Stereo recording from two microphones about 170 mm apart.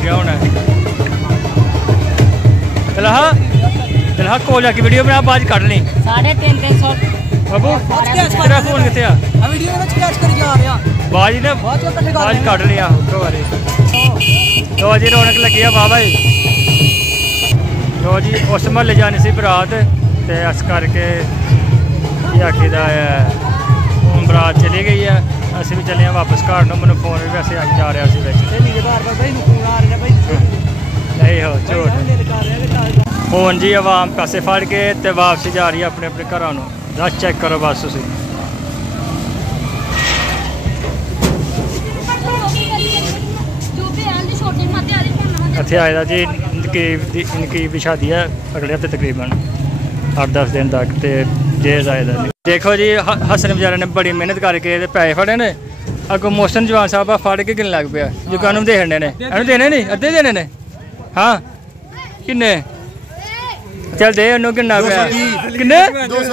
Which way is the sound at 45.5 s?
Centre (ahead or behind).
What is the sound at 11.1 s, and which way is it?
Speech, centre (ahead or behind).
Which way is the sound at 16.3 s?
65° right (ahead or behind).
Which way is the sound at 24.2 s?
Centre (ahead or behind).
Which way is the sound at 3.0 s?
5° right (ahead or behind).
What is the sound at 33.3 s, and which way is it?
Speech, 5° right (ahead or behind).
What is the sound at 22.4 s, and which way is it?
Speech, 5° right (ahead or behind).